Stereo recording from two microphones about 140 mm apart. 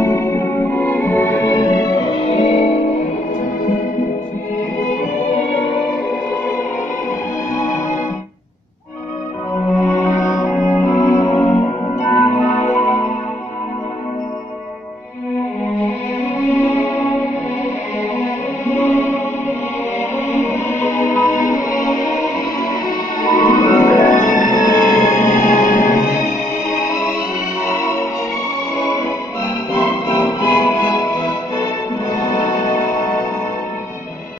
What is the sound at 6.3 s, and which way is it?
Music, 20° left (ahead or behind).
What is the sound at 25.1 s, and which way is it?
Music, 65° left (ahead or behind).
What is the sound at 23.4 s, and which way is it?
Music, 30° left (ahead or behind).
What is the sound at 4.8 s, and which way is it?
Music, 60° left (ahead or behind).